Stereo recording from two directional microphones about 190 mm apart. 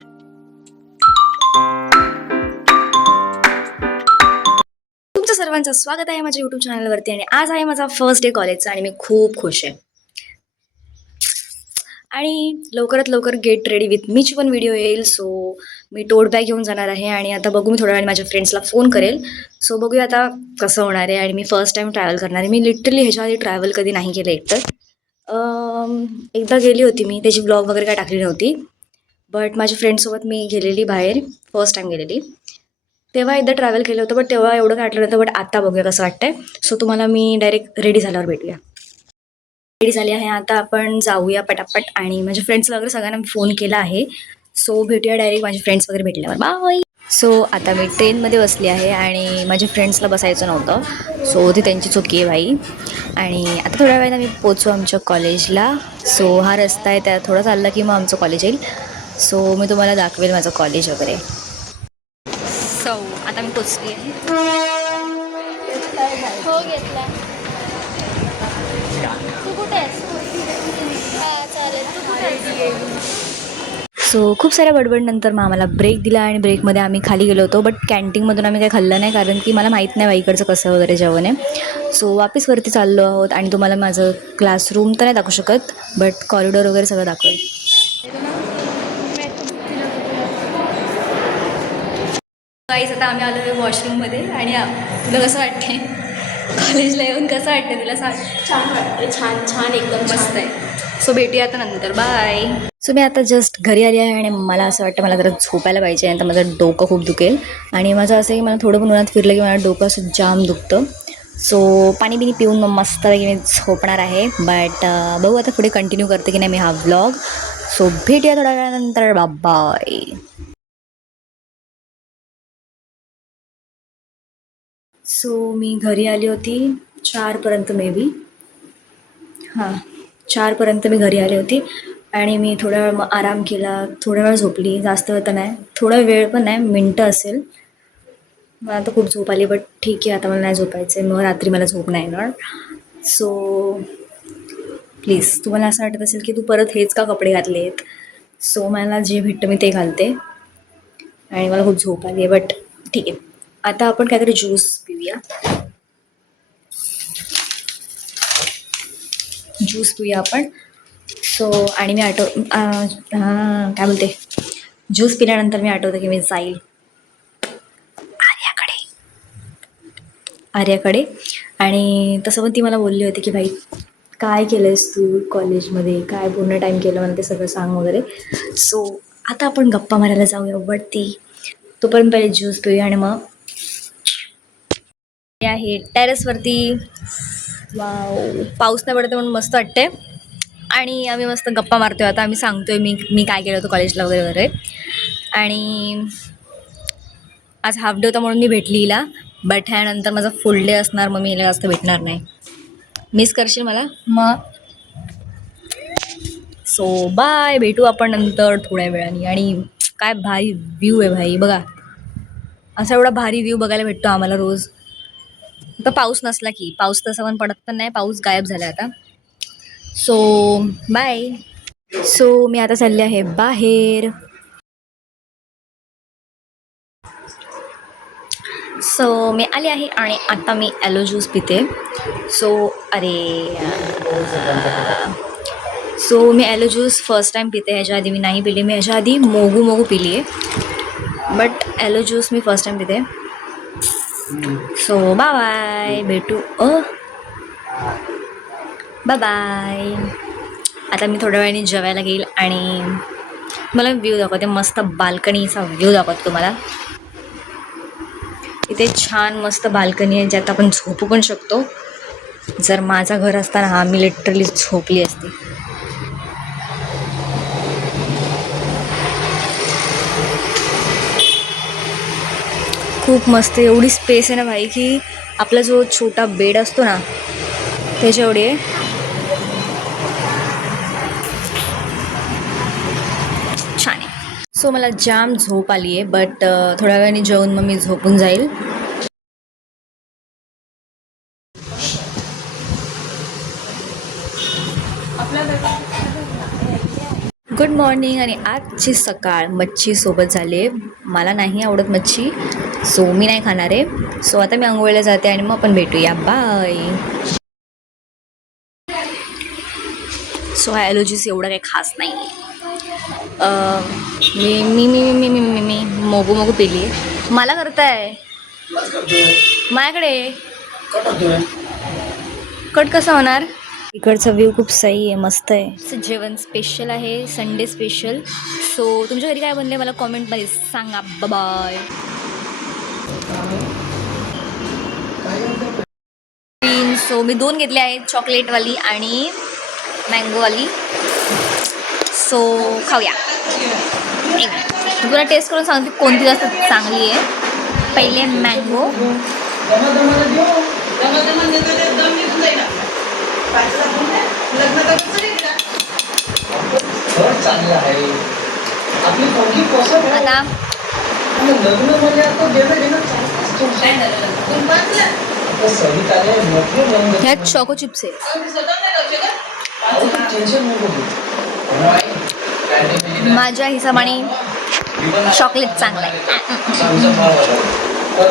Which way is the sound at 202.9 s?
40° right (ahead or behind).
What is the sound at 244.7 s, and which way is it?
A woman's voice, 5° left (ahead or behind).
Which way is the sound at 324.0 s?
50° right (ahead or behind).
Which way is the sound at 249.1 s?
5° left (ahead or behind).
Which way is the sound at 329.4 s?
30° left (ahead or behind).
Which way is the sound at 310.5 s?
5° left (ahead or behind).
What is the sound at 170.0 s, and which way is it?
A woman's voice, centre (ahead or behind).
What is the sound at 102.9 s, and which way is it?
Speech, 45° right (ahead or behind).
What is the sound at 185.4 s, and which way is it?
A woman's voice, 5° right (ahead or behind).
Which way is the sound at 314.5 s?
10° right (ahead or behind).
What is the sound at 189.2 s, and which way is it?
A woman's voice, 10° left (ahead or behind).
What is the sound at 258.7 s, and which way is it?
A woman's voice, centre (ahead or behind).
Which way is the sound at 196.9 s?
10° right (ahead or behind).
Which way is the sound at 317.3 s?
15° right (ahead or behind).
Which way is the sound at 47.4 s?
50° right (ahead or behind).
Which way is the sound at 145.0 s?
Centre (ahead or behind).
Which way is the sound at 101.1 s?
10° right (ahead or behind).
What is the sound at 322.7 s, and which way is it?
A woman's voice, 5° right (ahead or behind).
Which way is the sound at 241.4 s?
5° left (ahead or behind).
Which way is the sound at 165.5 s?
5° right (ahead or behind).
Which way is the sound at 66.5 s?
45° right (ahead or behind).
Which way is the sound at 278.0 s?
15° right (ahead or behind).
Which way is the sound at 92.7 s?
5° right (ahead or behind).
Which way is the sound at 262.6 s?
10° right (ahead or behind).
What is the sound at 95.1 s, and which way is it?
A woman's voice, 20° right (ahead or behind).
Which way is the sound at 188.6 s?
5° left (ahead or behind).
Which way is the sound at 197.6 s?
5° right (ahead or behind).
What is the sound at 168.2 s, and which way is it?
Whispering, 25° left (ahead or behind).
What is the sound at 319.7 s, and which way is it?
Vehicle, 5° right (ahead or behind).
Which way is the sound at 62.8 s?
Centre (ahead or behind).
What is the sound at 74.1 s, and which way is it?
A woman's voice, 45° right (ahead or behind).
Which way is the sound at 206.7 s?
5° right (ahead or behind).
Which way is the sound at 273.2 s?
15° right (ahead or behind).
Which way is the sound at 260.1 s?
10° right (ahead or behind).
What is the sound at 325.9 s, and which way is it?
A woman's voice, 15° left (ahead or behind).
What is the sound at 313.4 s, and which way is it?
A woman's voice, 5° right (ahead or behind).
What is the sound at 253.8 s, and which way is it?
A woman's voice, centre (ahead or behind).